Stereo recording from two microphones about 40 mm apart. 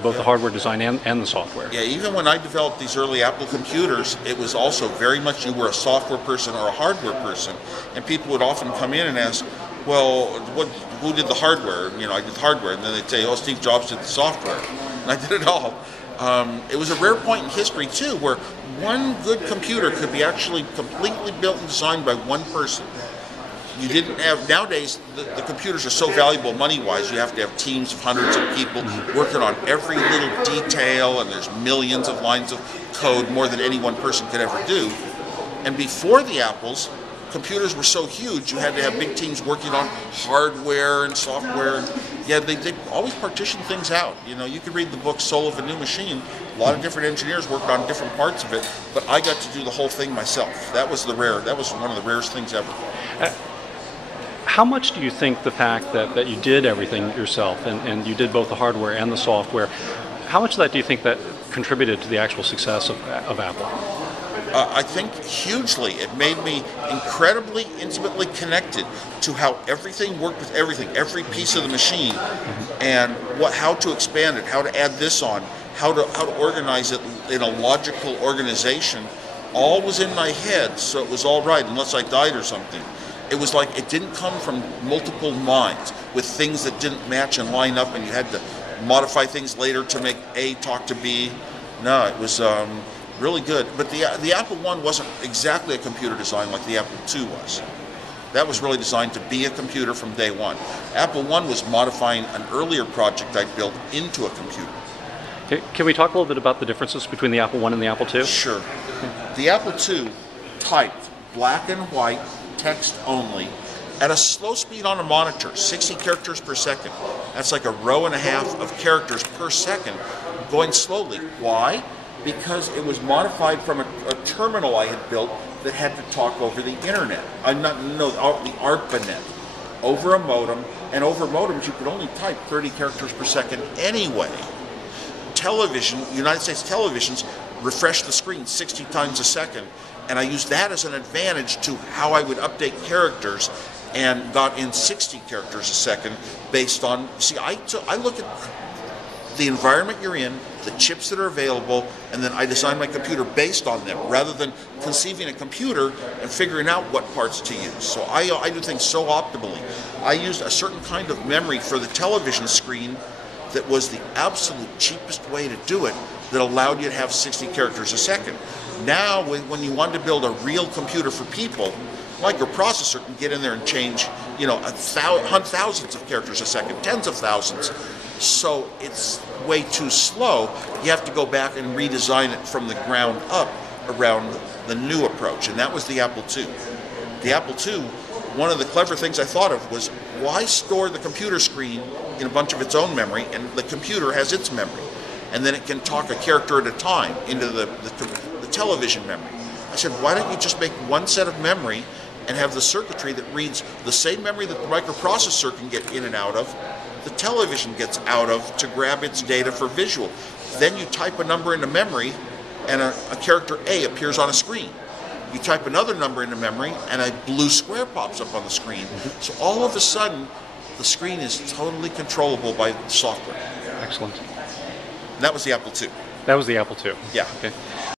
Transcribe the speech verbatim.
both the hardware design and, and the software. Yeah, even when I developed these early Apple computers, it was also very much you were a software person or a hardware person. And people would often come in and ask, well, what, who did the hardware? You know, I did the hardware. And then they'd say, oh, Steve Jobs did the software. And I did it all. Um, it was a rare point in history, too, where one good computer could be actually completely built and designed by one person. You didn't have, nowadays, the, the computers are so valuable money-wise, you have to have teams of hundreds of people working on every little detail, and there's millions of lines of code, more than any one person could ever do. And before the Apples, computers were so huge, you had to have big teams working on hardware and software. Yeah, they, they always partition things out. You know, you could read the book Soul of a New Machine. A lot of different engineers worked on different parts of it, but I got to do the whole thing myself. That was the rare, that was one of the rarest things ever. Uh How much do you think the fact that, that you did everything yourself and, and you did both the hardware and the software, how much of that do you think that contributed to the actual success of, of Apple? Uh, I think hugely. It made me incredibly intimately connected to how everything worked with everything, every piece of the machine, mm-hmm. and what, how to expand it, how to add this on, how to, how to organize it in a logical organization. All was in my head, so it was all right, unless I died or something. It was like it didn't come from multiple minds with things that didn't match and line up, and you had to modify things later to make A talk to B. No, it was um, really good. But the the Apple one wasn't exactly a computer design like the Apple two was. That was really designed to be a computer from day one. Apple one was modifying an earlier project I built into a computer. Okay. Can we talk a little bit about the differences between the Apple one and the Apple two? Sure. The Apple two typed black and white, text only, at a slow speed on a monitor, sixty characters per second. That's like a row and a half of characters per second, going slowly. Why? Because it was modified from a, a terminal I had built that had to talk over the internet. I'm not, no, the ARPANET, over a modem, and over modems you could only type thirty characters per second anyway. Television, United States televisions, refresh the screen sixty times a second. And I used that as an advantage to how I would update characters, and got in sixty characters a second based on, see, I, took, I look at the environment you're in, the chips that are available, and then I design my computer based on them, rather than conceiving a computer and figuring out what parts to use. So I, I do things so optimally. I used a certain kind of memory for the television screen that was the absolute cheapest way to do it, that allowed you to have sixty characters a second. Now, when you want to build a real computer for people, microprocessor can get in there and change, you know, a thousand, thousands of characters a second, tens of thousands. So it's way too slow. You have to go back and redesign it from the ground up around the new approach, and that was the Apple two. The Apple two, one of the clever things I thought of was, why store the computer screen in a bunch of its own memory, and the computer has its memory, and then it can talk a character at a time into the, the television memory. I said, why don't you just make one set of memory and have the circuitry that reads the same memory that the microprocessor can get in and out of, the television gets out of to grab its data for visual. Then you type a number into memory and a, a character A appears on a screen. You type another number into memory and a blue square pops up on the screen. Mm-hmm. So all of a sudden, the screen is totally controllable by the software. Excellent. And that was the Apple two. That was the Apple two. Yeah. Okay.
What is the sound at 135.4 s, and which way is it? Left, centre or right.
A man's voice, centre.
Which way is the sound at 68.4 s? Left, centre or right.
Centre.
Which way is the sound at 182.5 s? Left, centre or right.
Centre.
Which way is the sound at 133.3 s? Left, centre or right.
Right.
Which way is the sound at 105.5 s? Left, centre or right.
Centre.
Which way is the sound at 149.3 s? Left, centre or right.
Centre.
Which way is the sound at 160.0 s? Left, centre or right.
Centre.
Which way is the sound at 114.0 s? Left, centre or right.
Centre.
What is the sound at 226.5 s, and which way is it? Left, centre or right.
A man's voice, centre.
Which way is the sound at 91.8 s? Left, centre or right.
Centre.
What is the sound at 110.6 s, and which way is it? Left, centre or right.
A man's voice, right.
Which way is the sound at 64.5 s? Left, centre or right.
Centre.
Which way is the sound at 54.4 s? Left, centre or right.
Centre.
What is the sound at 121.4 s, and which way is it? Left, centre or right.
Speech, right.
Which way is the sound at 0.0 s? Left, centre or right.
Centre.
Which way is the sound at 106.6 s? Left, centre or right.
Centre.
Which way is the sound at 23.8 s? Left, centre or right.
Centre.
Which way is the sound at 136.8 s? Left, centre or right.
Centre.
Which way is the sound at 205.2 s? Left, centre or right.
Centre.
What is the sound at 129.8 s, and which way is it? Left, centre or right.
A man's voice, right.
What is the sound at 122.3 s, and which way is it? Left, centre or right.
A man's voice, right.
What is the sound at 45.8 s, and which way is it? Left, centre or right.
A man's voice, centre.